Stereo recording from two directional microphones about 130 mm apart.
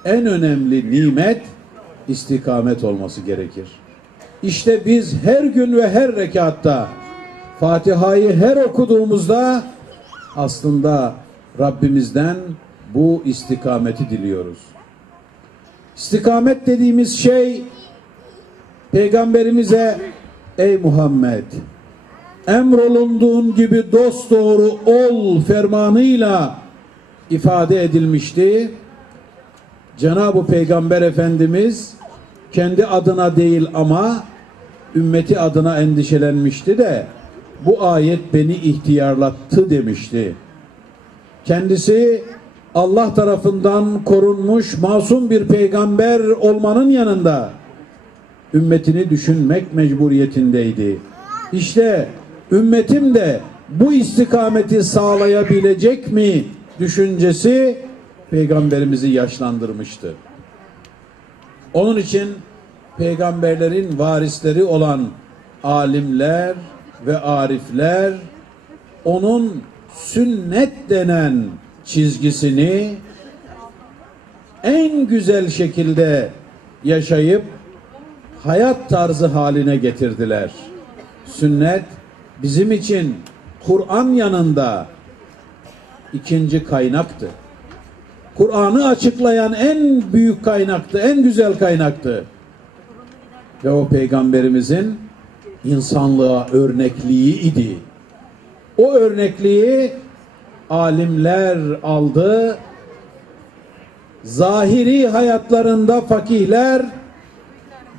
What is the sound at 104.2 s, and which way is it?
A man's voice, 40° right (ahead or behind).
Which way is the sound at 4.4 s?
40° right (ahead or behind).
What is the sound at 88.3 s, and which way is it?
A man's voice, 40° right (ahead or behind).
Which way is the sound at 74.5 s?
40° right (ahead or behind).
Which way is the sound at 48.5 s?
40° right (ahead or behind).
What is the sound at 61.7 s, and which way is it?
A man's voice, 40° right (ahead or behind).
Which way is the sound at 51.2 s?
25° right (ahead or behind).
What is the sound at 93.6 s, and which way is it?
A man's voice, 40° right (ahead or behind).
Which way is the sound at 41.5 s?
40° right (ahead or behind).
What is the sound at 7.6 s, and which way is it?
A man's voice, 40° right (ahead or behind).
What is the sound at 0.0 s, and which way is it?
A man's voice, 40° right (ahead or behind).